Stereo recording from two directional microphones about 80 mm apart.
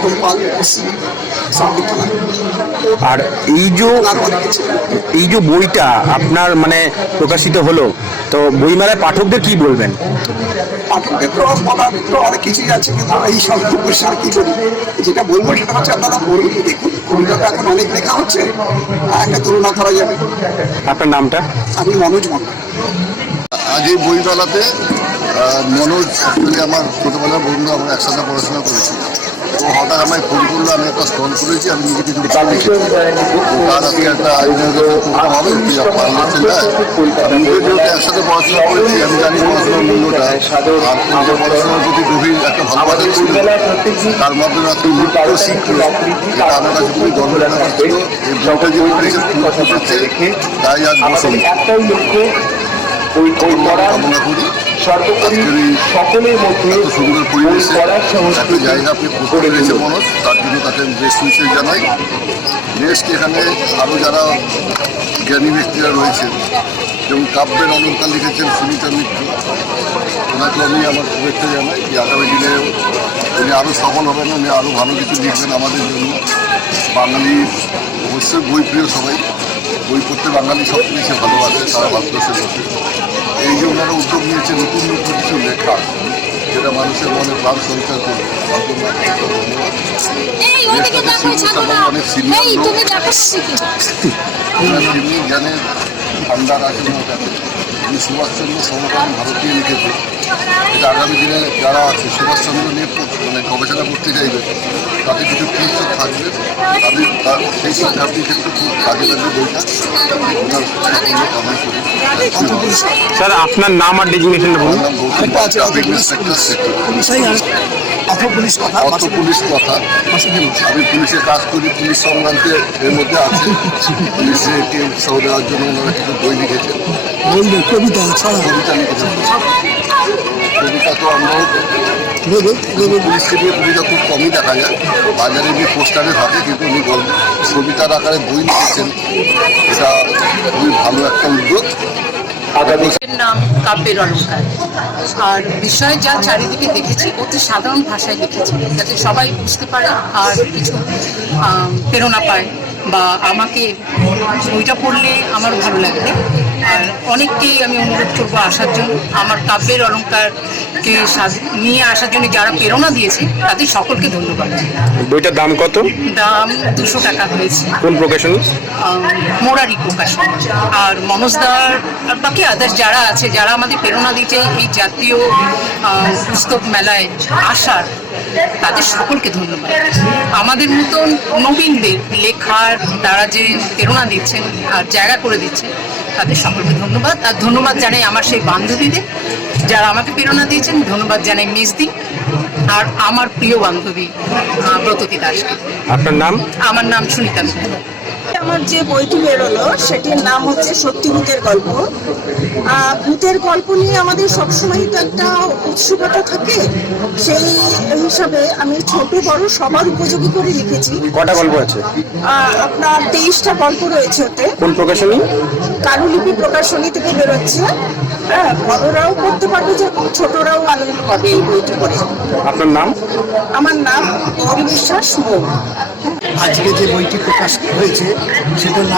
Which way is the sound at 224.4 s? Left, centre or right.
Right.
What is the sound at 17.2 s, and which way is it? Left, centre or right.
A man's voice, right.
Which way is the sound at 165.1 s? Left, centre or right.
Right.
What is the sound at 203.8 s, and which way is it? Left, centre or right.
Speech, right.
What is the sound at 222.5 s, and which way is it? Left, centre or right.
A man's voice, right.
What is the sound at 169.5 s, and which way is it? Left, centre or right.
A man's voice, right.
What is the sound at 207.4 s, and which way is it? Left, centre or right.
A woman's voice, right.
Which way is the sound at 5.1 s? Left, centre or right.
Right.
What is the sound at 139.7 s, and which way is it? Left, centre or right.
A man's voice, centre.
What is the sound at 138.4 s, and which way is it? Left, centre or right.
A woman's voice, right.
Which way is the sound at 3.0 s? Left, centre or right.
Right.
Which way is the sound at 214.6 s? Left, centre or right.
Right.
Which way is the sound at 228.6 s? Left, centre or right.
Right.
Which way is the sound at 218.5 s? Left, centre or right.
Right.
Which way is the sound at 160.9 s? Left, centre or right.
Right.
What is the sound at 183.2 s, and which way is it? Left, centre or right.
Speech, right.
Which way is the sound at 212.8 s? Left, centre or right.
Right.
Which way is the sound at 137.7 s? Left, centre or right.
Centre.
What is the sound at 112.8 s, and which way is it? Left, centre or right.
A man's voice, right.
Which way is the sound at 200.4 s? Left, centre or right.
Right.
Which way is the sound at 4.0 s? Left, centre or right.
Right.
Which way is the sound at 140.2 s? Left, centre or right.
Right.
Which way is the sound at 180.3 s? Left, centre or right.
Centre.